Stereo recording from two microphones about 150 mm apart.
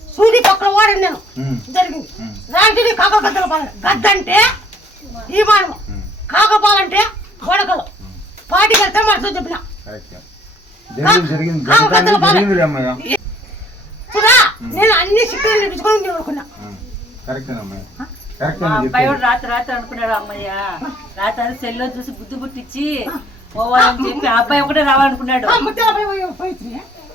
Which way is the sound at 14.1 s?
15° left (ahead or behind).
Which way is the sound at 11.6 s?
15° left (ahead or behind).